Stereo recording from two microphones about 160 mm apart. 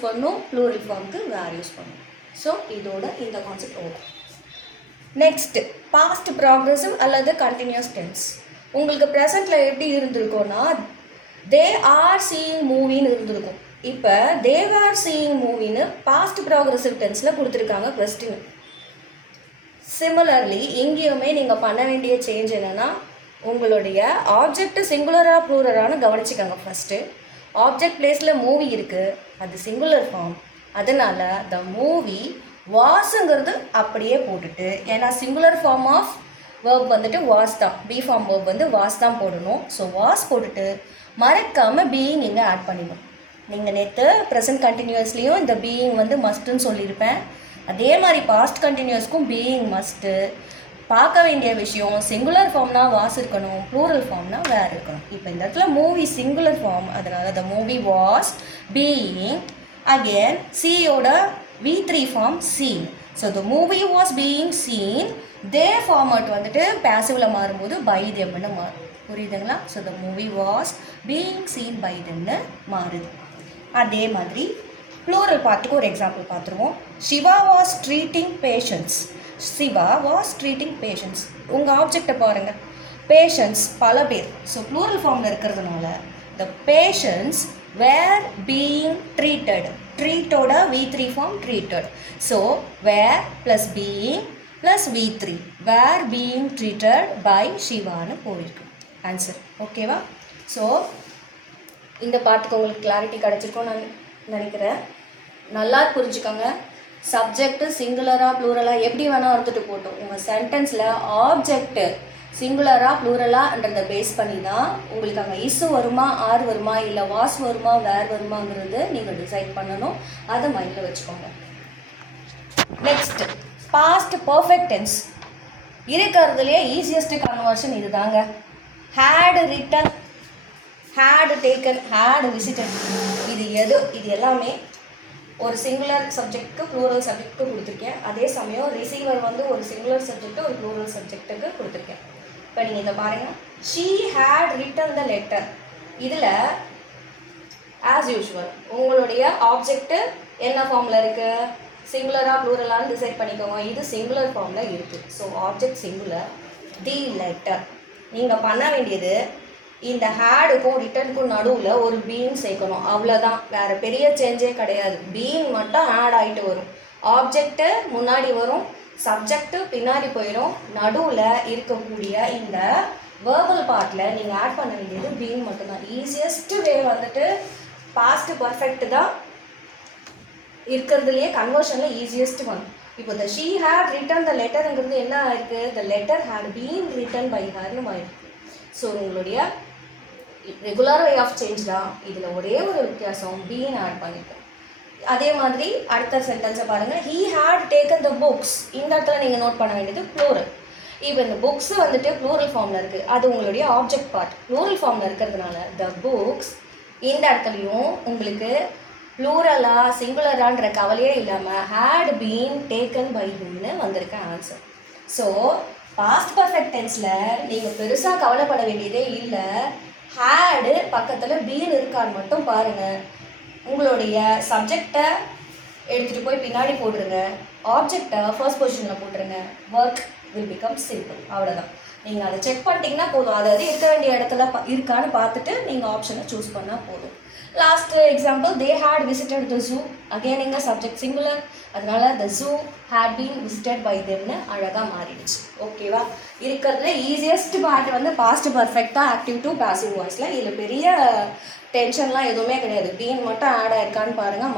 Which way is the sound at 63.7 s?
90° right.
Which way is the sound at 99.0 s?
80° right.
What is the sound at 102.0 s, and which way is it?
A woman's voice, 65° right (ahead or behind).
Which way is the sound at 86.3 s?
80° right.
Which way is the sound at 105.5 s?
Centre (ahead or behind).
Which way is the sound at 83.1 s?
75° right (ahead or behind).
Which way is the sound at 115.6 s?
5° right (ahead or behind).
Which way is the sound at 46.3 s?
90° right.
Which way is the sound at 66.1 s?
90° right.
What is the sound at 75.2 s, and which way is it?
A woman's voice, 65° right (ahead or behind).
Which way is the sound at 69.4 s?
90° right.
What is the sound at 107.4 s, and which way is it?
A woman's voice, 5° right (ahead or behind).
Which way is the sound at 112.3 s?
10° right (ahead or behind).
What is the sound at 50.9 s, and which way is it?
A woman's voice, 90° right.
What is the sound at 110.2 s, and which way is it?
A woman's voice, 10° right (ahead or behind).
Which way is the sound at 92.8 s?
90° right.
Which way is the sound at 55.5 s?
90° right.